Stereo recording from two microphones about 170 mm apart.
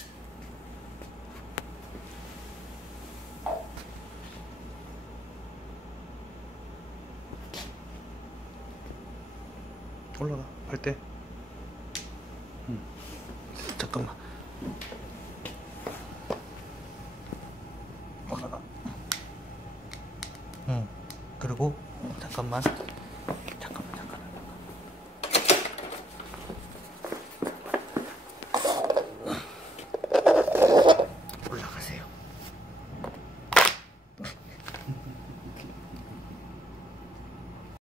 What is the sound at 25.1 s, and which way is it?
Typewriter, 40° left (ahead or behind).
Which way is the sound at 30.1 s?
Centre (ahead or behind).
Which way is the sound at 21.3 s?
10° left (ahead or behind).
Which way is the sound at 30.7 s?
30° right (ahead or behind).